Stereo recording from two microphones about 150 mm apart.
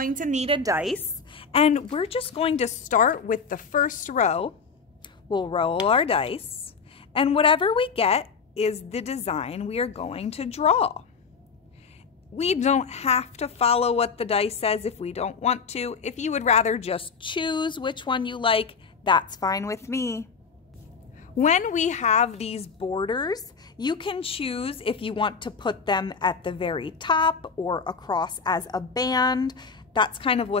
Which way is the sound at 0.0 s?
60° right (ahead or behind).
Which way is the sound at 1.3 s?
40° left (ahead or behind).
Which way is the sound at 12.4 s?
50° left (ahead or behind).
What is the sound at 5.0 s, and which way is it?
A woman's voice, 30° left (ahead or behind).